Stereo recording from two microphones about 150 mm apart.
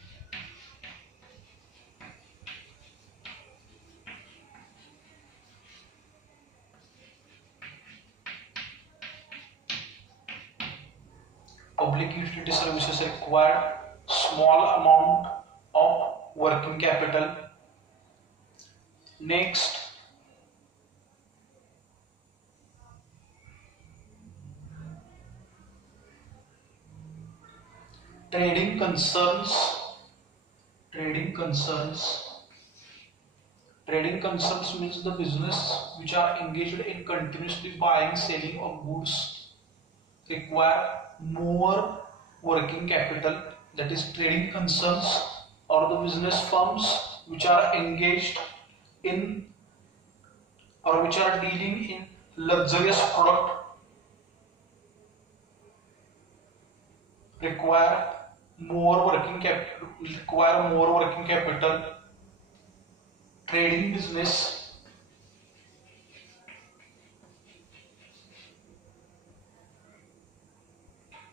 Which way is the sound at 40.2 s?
30° left (ahead or behind).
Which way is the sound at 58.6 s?
40° left (ahead or behind).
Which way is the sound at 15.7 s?
40° left (ahead or behind).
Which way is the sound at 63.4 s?
35° left (ahead or behind).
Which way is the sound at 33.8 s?
35° left (ahead or behind).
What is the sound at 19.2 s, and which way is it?
A man's voice, 40° left (ahead or behind).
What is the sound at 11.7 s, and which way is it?
A man's voice, 35° left (ahead or behind).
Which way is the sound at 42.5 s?
35° left (ahead or behind).